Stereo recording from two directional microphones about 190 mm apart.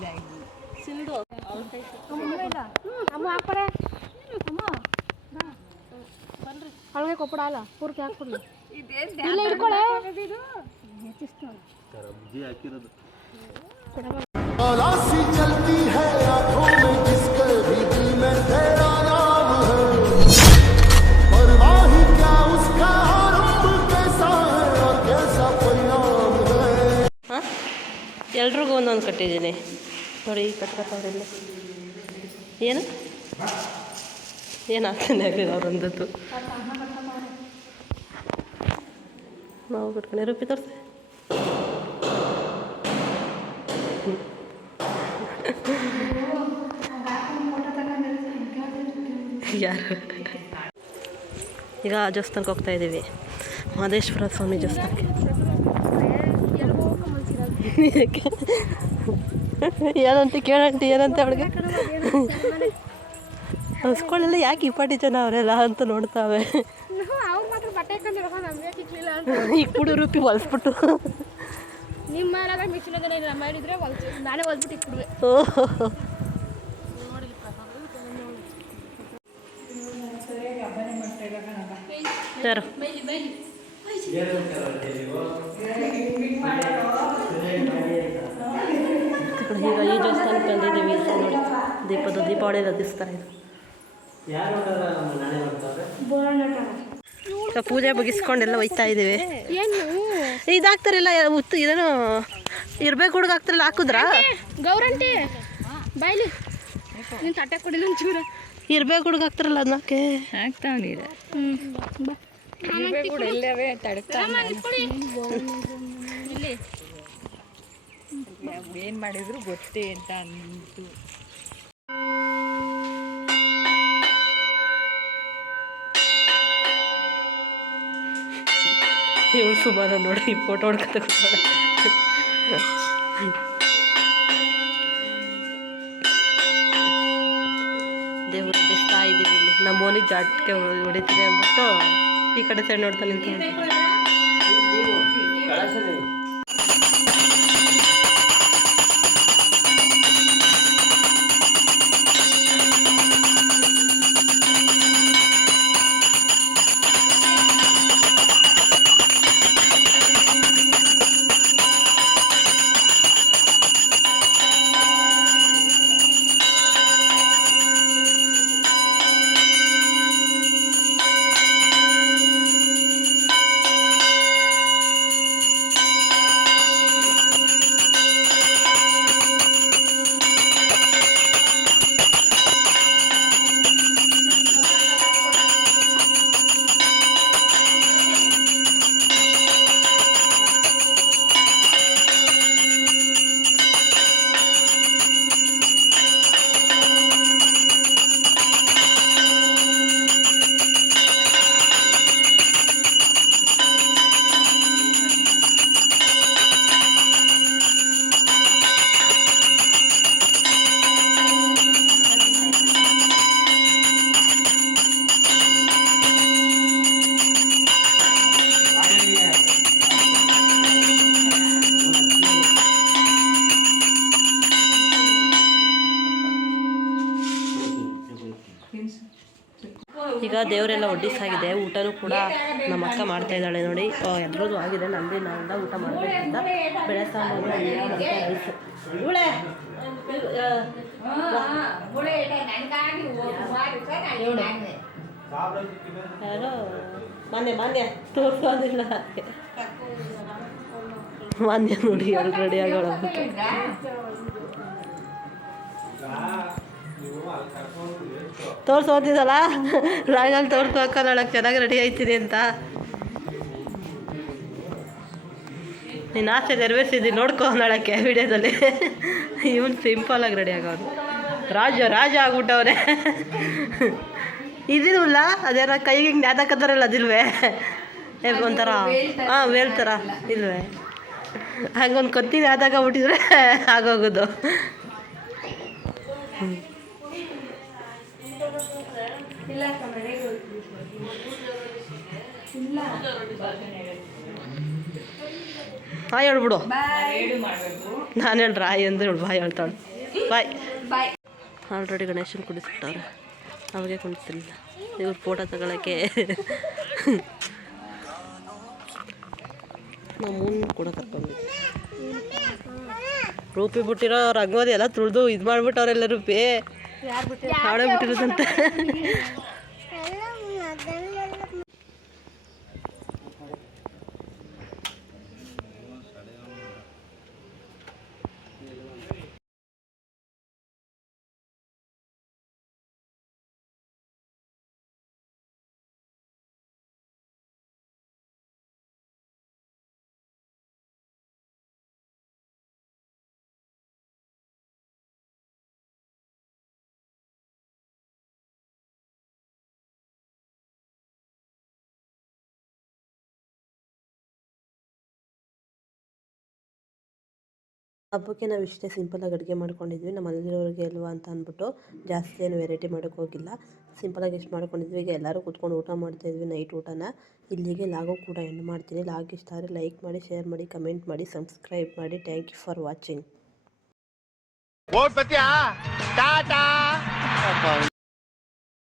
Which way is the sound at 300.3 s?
10° left (ahead or behind).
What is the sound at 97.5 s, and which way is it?
Speech, 10° left (ahead or behind).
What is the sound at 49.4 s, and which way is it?
Speech, 25° left (ahead or behind).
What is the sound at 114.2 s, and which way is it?
Speech, 25° left (ahead or behind).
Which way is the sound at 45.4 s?
5° left (ahead or behind).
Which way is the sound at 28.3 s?
5° left (ahead or behind).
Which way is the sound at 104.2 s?
65° left (ahead or behind).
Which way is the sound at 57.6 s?
50° left (ahead or behind).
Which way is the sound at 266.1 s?
5° left (ahead or behind).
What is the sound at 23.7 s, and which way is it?
Music, centre (ahead or behind).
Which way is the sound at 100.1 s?
Centre (ahead or behind).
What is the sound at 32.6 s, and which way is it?
Speech, centre (ahead or behind).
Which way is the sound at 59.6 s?
Centre (ahead or behind).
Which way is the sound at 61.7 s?
Centre (ahead or behind).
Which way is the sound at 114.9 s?
60° left (ahead or behind).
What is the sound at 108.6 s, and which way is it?
Speech, 40° left (ahead or behind).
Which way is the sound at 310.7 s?
65° left (ahead or behind).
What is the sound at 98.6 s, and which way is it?
Speech, 20° left (ahead or behind).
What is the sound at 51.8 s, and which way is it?
Speech, centre (ahead or behind).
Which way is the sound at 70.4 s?
10° left (ahead or behind).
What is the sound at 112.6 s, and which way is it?
Speech, 45° left (ahead or behind).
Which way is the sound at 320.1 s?
Centre (ahead or behind).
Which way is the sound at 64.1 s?
10° right (ahead or behind).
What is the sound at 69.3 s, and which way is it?
Speech, 5° left (ahead or behind).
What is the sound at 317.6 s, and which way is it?
Speech, 15° left (ahead or behind).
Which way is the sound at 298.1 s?
15° left (ahead or behind).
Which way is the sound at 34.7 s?
5° left (ahead or behind).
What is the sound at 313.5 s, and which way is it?
Speech, centre (ahead or behind).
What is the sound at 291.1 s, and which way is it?
A woman's voice, 10° left (ahead or behind).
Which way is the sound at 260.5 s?
Centre (ahead or behind).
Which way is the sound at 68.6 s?
20° right (ahead or behind).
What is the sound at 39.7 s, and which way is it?
Speech, 5° right (ahead or behind).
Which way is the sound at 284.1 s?
15° left (ahead or behind).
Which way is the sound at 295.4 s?
10° left (ahead or behind).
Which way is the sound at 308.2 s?
10° right (ahead or behind).